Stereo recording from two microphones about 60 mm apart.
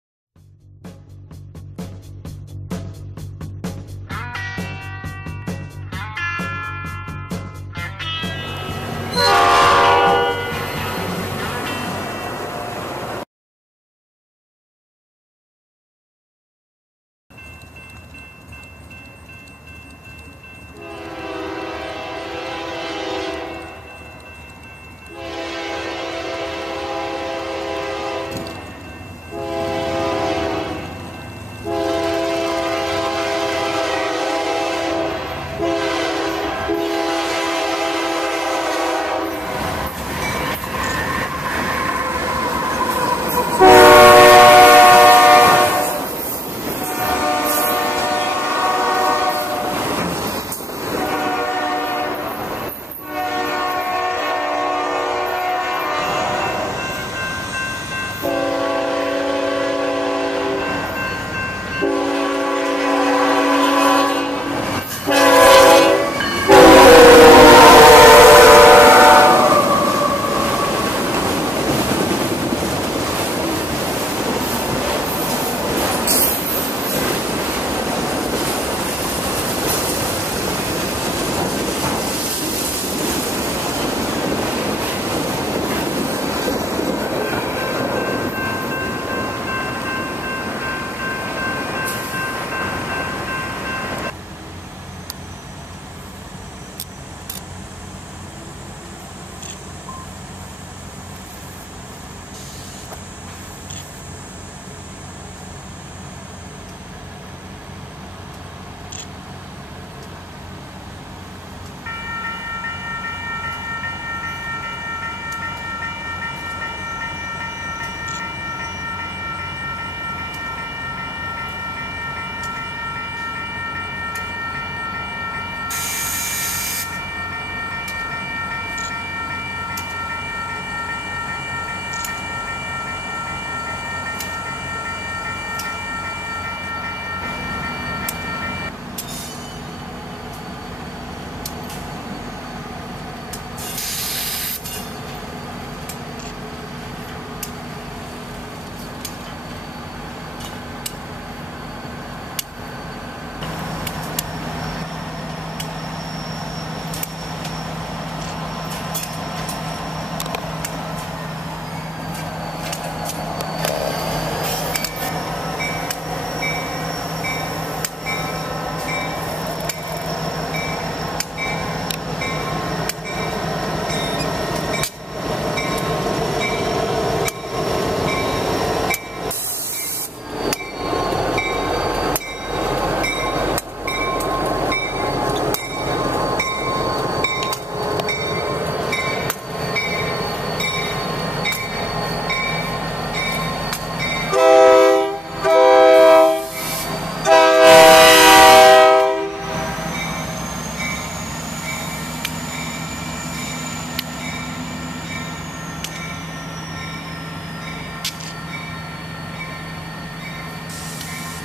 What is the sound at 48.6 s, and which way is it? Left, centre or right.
Train, right.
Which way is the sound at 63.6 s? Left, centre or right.
Centre.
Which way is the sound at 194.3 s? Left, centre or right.
Centre.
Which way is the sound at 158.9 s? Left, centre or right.
Centre.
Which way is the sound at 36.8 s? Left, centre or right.
Centre.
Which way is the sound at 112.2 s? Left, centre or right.
Right.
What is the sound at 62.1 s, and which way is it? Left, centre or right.
Train, centre.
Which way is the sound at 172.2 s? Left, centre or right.
Centre.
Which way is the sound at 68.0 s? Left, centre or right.
Right.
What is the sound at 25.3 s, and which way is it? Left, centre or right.
Train, centre.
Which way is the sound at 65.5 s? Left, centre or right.
Centre.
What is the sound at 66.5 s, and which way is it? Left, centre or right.
Train, centre.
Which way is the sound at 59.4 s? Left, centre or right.
Centre.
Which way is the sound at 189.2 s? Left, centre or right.
Centre.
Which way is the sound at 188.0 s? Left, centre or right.
Right.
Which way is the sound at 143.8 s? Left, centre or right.
Centre.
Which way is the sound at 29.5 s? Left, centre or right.
Centre.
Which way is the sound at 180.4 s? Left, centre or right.
Centre.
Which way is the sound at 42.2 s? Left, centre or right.
Right.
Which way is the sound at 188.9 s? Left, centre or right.
Centre.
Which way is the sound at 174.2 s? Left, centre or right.
Centre.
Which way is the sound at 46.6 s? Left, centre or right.
Right.